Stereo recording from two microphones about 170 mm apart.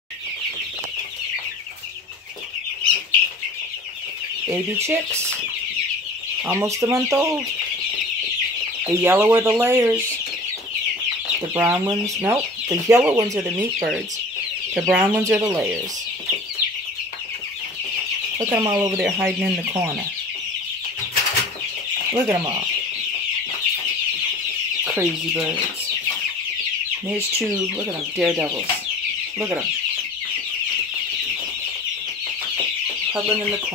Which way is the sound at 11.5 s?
10° right (ahead or behind).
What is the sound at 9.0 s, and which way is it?
Speech, 10° right (ahead or behind).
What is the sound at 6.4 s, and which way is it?
Speech, 15° right (ahead or behind).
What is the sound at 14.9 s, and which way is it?
Speech, 10° right (ahead or behind).